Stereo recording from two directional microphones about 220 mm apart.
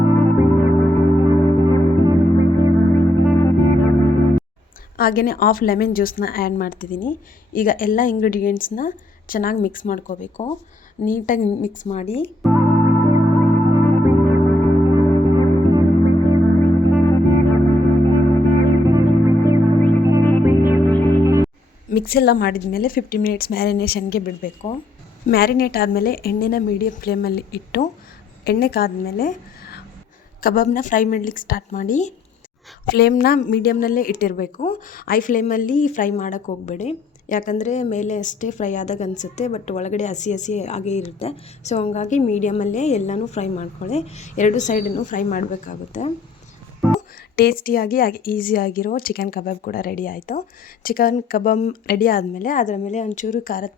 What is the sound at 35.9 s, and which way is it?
A woman's voice, 35° left (ahead or behind).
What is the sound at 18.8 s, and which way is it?
Music, 15° right (ahead or behind).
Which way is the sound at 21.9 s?
45° left (ahead or behind).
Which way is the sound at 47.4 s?
40° left (ahead or behind).